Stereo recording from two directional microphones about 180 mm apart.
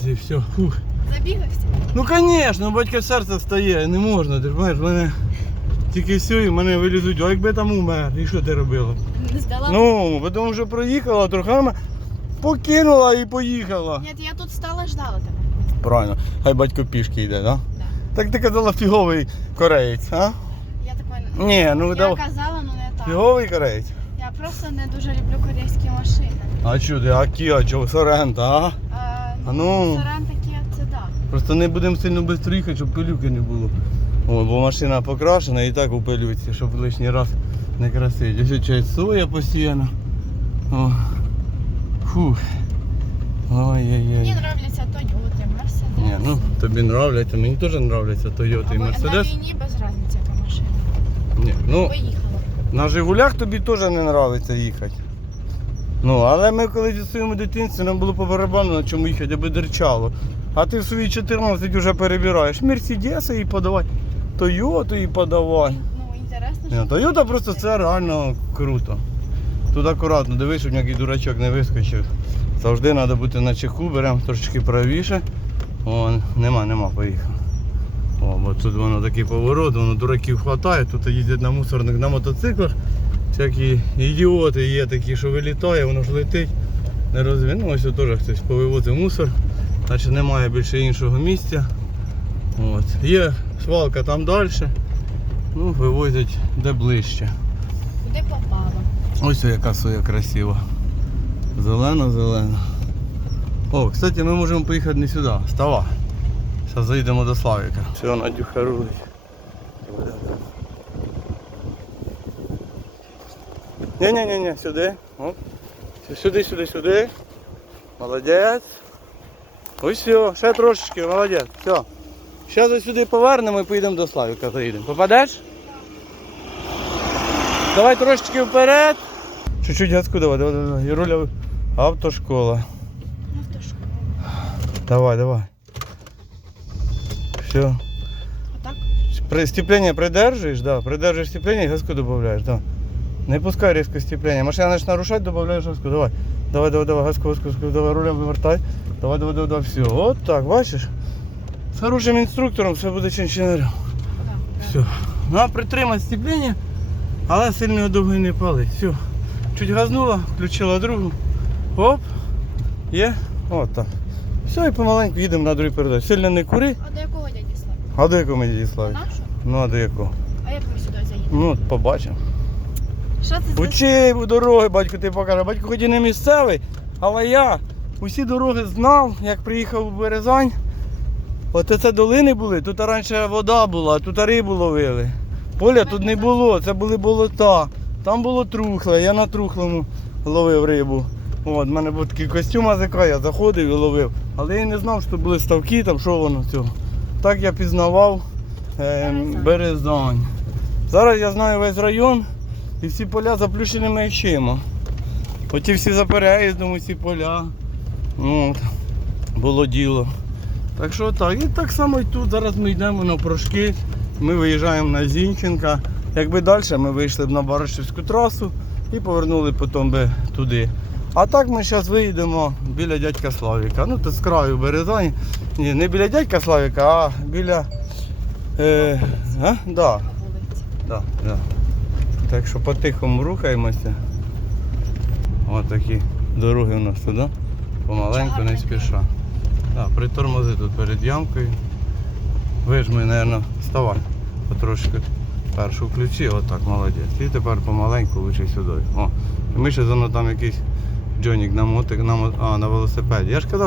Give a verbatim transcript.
І все. Фух. Забігався? Ну звісно, батька серце стає, не можна, ти розумієш, в мене тільки все, і мене вилізуть, а якби там умер, і що ти робила? Не здала? Ну, тому що проїхала трохи, покинула і поїхала. Ні, я тут стала, ждала тебе. Правильно, хай батько пішки йде, так? Да? Да. Так ти казала фіговий кореєць, а? Я такой... Ні, ну, я дав... казала, але не так. Фіговий кореєць? Я просто не дуже люблю корейські машини. А що ти, а Kia, чого, Sorento, а? А ну, Sorento, Kia, це да. Просто не будемо сильно швидко їхати, щоб пилюки не було. О, бо машина покрашена і так у пилюці, щоб лишній раз не красить. Ось чай соя постійно. О. Фух. Ой-ой-ой. Мені подобаються Toyota, Mercedes. Ні, ну тобі подобається, мені теж подобаються Toyota і Mercedes. На війні без різниці яка машина. Ні, ну, поїхала. На Жигулях тобі теж не подобається їхати. Ну, але ми коли в своєму дитинстві, нам було по барабану, на чому їхати, аби дерчало. А ти в свої чотирнадцять вже перебираєш Мерседеси і подавай, Тойоту і подавай. Ну, інтересно, що... Тойота просто це реально круто. Тут акуратно, дивись, щоб ніякий дурачок не вискочив. Завжди треба бути на чеку, беремо трошечки правіше. О, нема, нема, поїхав. О, бо тут воно такий поворот, воно дураків вистачає, тут їздять на мусорних, на мотоциклах. Всякі ідіоти є такі, що вилітає, воно ж летить, не розві... Ну, ось теж хтось повивозив мусор, значить немає більше іншого місця. От. Є свалка там далі, ну, вивозять де ближче. Куди попало? Ось яка соя красива. Зелена-зелена. О, кстати, ми можемо поїхати не сюди, става. Зараз заїдемо до Славіка. Все, Надюха рулить. Ні-ні-ні, сюди. Оп. Сюди, сюди, сюди. Молодець. Ось все, ще трошечки, молодець. Все. Зараз сюди повернемо і поїдемо до Славіка. Заїдемо. Попадеш? Давай трошечки вперед. Чуть-чуть газку давай, давай, давай. І руля. Автошкола. Автошкола. Давай, давай. Все. Отак? Степлення придержуєш, да. Придержуєш степлення і газку додаєш, да. Не пускай різко степлення. Машина начнет нарушать, добавляешь газку. Давай. Давай, давай, давай, газку, газку, газку. Давай, руля вывертай. Давай, давай, давай, давай. Все. Вот так, бачиш? С хорошим инструктором все буде чинчинарем. Все. Ну, притримати степлення, але сильно довго не палить. Все. Чуть газнула, включила другу. Оп. Є. От так. Все, і помаленьку їдемо на другий передач. Сильно не кури. А до якого дяді Слави? А до якого ми дяді Слави? Ну, а до якого? А як ми сюди заїдемо? Ну, побачимо. Учи дороги, батько ти покаже. Батько хоч і не місцевий, але я усі дороги знав, як приїхав у Березань. Оце це долини були, тут раніше вода була, тут рибу ловили. Поля тут не було, це були болота. Там було трухле, я на трухлому ловив рибу. От, в мене був такий костюм АЗК, я заходив і ловив. Але я не знав, що були ставки, там що воно цього. Так я пізнавав е, Березань. Зараз я знаю весь район. І всі поля заплющеними очима. Оті всі за переїздом, усі поля. От. Було діло. Так що так. І так само і тут. Зараз ми йдемо на Прошки. Ми виїжджаємо на Зінченка. Якби далі ми вийшли б на Баришівську трасу і повернули потім би туди. А так ми зараз виїдемо біля дядька Славіка. Ну, то з краю Березані. Ні, не біля дядька Славіка, а біля... Е, а? Да. Да, да. Так що по-тихому рухаємося. Ось такі дороги у нас туди. Помаленьку, не спіша. Так, притормози тут перед ямкою. Вижми, мабуть, вставай. Потрошки першу включи, отак, молодець. І тепер помаленьку лучше сюди. О, і ми ще зону там якийсь джонік на мотик, на, а, на велосипеді. Я ж казав,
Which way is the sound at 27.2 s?
5° left (ahead or behind).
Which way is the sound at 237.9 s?
Centre (ahead or behind).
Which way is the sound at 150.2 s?
10° left (ahead or behind).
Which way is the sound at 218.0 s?
20° left (ahead or behind).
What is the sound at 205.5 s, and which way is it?
Speech, 50° left (ahead or behind).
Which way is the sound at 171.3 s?
15° left (ahead or behind).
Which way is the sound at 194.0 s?
20° left (ahead or behind).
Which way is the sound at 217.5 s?
Centre (ahead or behind).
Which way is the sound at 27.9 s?
25° left (ahead or behind).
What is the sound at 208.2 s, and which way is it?
Speech, 45° left (ahead or behind).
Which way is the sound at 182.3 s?
20° left (ahead or behind).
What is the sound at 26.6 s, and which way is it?
Speech, 10° right (ahead or behind).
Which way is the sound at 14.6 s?
20° left (ahead or behind).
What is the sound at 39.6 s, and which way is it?
Speech, 15° right (ahead or behind).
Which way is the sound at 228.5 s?
35° left (ahead or behind).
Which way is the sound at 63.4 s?
5° left (ahead or behind).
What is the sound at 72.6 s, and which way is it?
Speech, 10° left (ahead or behind).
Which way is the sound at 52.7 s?
10° right (ahead or behind).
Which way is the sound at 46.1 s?
20° right (ahead or behind).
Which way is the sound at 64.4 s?
20° left (ahead or behind).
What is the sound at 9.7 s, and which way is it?
Speech, 10° left (ahead or behind).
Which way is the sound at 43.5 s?
25° right (ahead or behind).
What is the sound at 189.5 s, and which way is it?
Speech, 10° left (ahead or behind).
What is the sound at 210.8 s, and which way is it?
Speech, centre (ahead or behind).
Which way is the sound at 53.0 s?
10° left (ahead or behind).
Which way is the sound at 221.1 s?
15° left (ahead or behind).